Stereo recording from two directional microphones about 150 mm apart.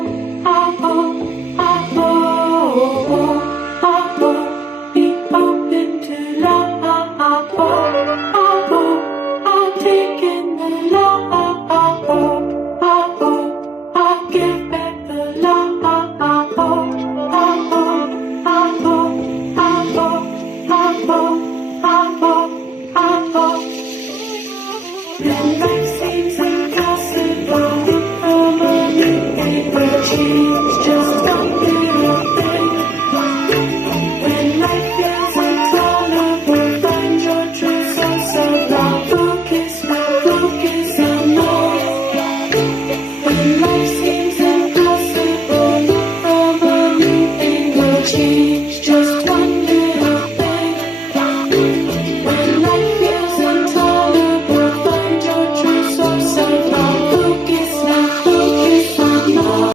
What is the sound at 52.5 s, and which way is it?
Music, 20° left (ahead or behind).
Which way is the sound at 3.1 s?
10° left (ahead or behind).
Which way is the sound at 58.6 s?
20° left (ahead or behind).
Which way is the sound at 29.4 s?
15° left (ahead or behind).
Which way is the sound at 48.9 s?
20° left (ahead or behind).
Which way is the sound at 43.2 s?
20° left (ahead or behind).